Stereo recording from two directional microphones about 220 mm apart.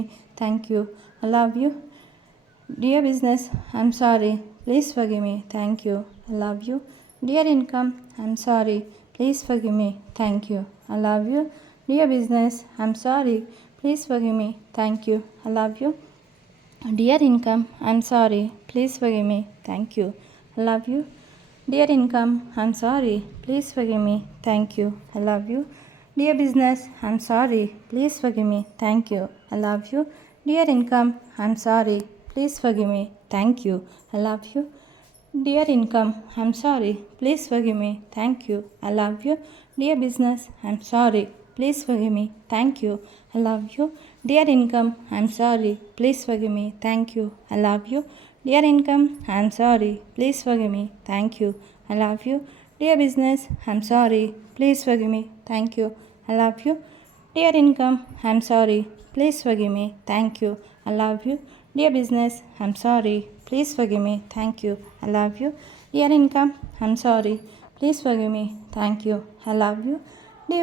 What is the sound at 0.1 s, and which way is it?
A woman's voice, 25° right (ahead or behind).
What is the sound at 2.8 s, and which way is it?
A woman's voice, 25° right (ahead or behind).